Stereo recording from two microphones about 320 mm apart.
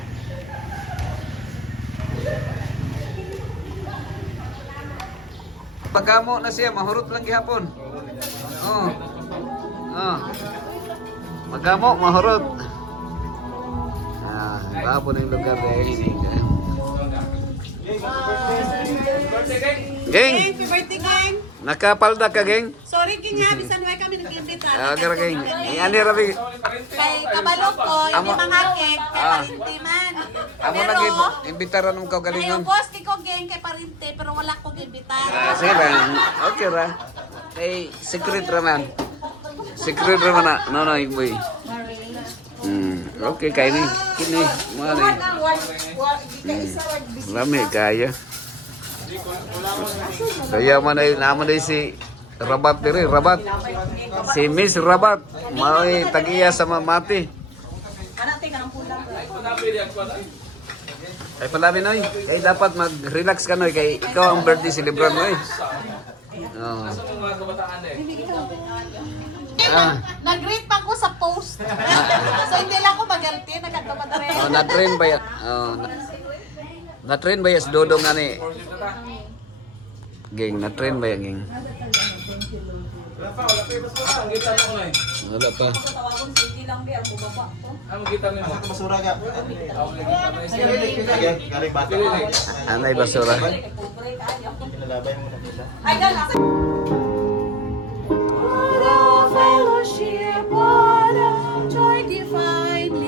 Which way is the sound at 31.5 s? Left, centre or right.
Centre.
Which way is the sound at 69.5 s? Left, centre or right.
Centre.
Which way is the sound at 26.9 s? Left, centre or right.
Centre.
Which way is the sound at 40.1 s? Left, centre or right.
Centre.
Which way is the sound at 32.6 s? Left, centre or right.
Centre.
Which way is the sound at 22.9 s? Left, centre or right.
Right.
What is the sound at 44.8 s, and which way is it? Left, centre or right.
Speech, centre.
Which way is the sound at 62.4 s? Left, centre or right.
Centre.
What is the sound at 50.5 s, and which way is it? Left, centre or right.
Speech, centre.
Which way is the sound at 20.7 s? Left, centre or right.
Right.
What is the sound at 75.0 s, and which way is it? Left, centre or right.
Speech, centre.